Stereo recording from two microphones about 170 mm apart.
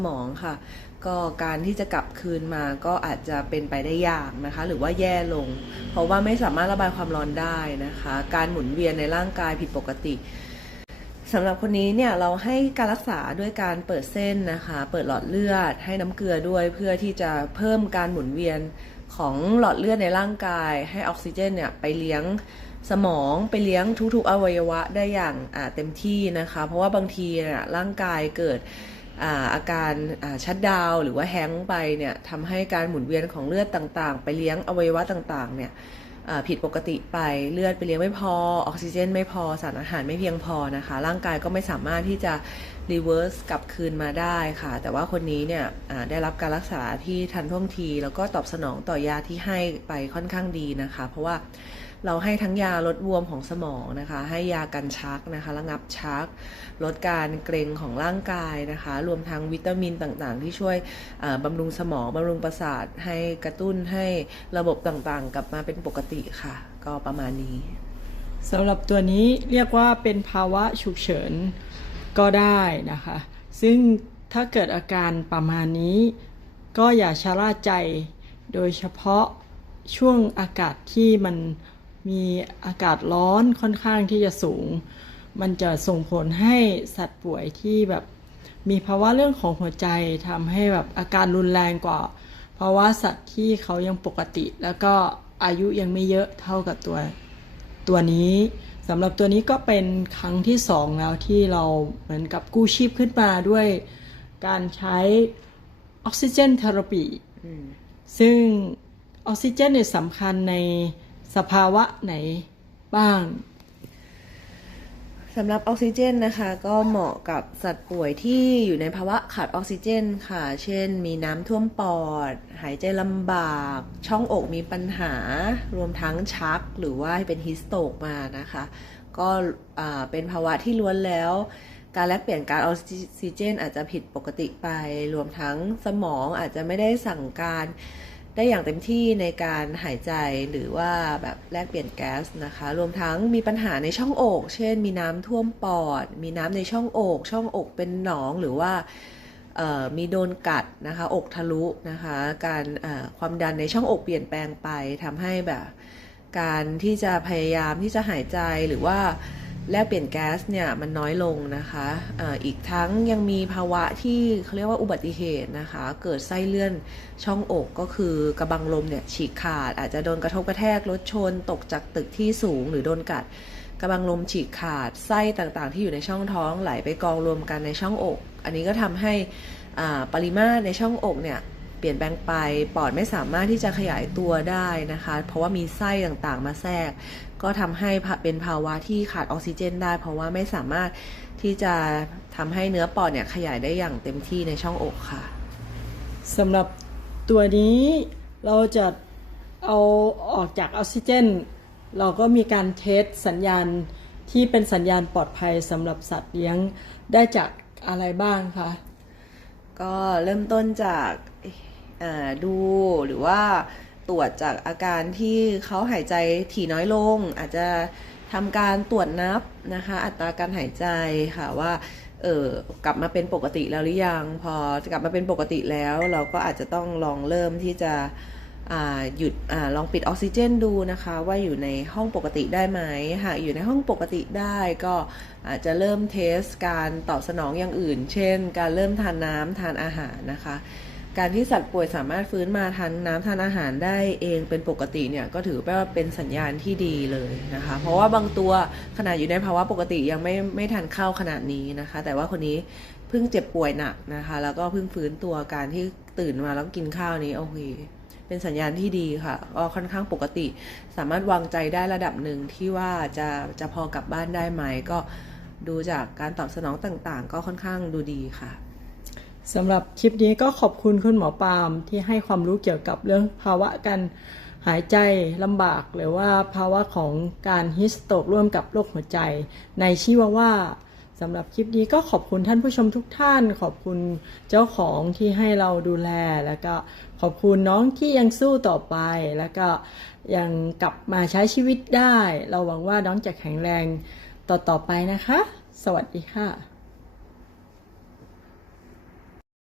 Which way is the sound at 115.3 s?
5° right (ahead or behind).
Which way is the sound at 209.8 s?
Centre (ahead or behind).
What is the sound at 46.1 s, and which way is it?
A woman's voice, centre (ahead or behind).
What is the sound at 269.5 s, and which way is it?
Speech, 30° left (ahead or behind).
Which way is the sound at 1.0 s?
5° left (ahead or behind).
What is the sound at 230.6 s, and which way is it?
A woman's voice, 5° left (ahead or behind).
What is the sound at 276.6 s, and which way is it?
Speech, 20° left (ahead or behind).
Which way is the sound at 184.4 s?
Centre (ahead or behind).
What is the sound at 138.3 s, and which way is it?
A woman's voice, centre (ahead or behind).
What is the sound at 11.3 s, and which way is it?
A woman's voice, centre (ahead or behind).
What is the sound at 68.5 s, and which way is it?
A woman's voice, 40° left (ahead or behind).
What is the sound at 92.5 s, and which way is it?
Speech, 20° left (ahead or behind).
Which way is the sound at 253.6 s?
Centre (ahead or behind).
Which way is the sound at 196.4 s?
40° left (ahead or behind).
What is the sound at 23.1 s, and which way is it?
A woman's voice, centre (ahead or behind).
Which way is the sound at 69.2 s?
35° left (ahead or behind).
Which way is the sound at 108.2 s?
25° left (ahead or behind).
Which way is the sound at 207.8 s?
30° left (ahead or behind).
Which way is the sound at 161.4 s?
Centre (ahead or behind).